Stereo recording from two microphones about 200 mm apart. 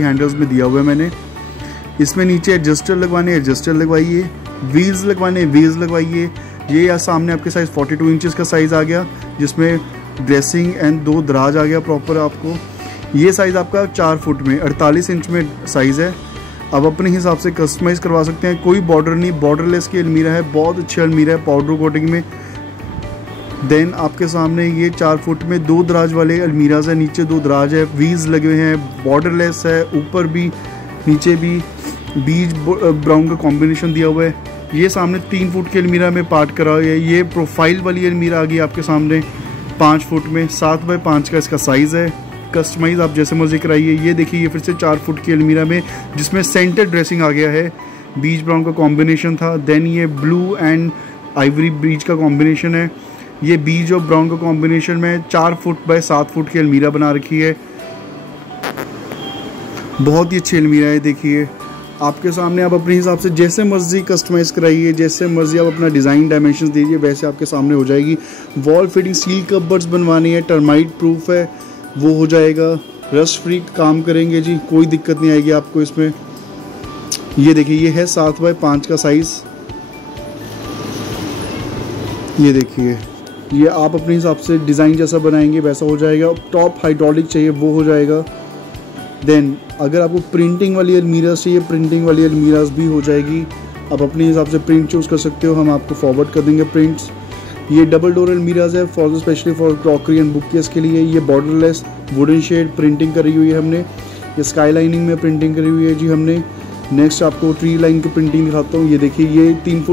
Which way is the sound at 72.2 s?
10° left (ahead or behind).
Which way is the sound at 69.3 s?
15° left (ahead or behind).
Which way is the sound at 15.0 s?
5° right (ahead or behind).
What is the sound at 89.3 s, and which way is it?
Speech, 10° left (ahead or behind).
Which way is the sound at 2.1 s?
15° left (ahead or behind).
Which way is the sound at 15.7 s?
10° left (ahead or behind).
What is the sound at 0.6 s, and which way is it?
Speech, 10° left (ahead or behind).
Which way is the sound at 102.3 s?
5° left (ahead or behind).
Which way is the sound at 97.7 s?
5° left (ahead or behind).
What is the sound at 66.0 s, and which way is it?
Speech, 15° left (ahead or behind).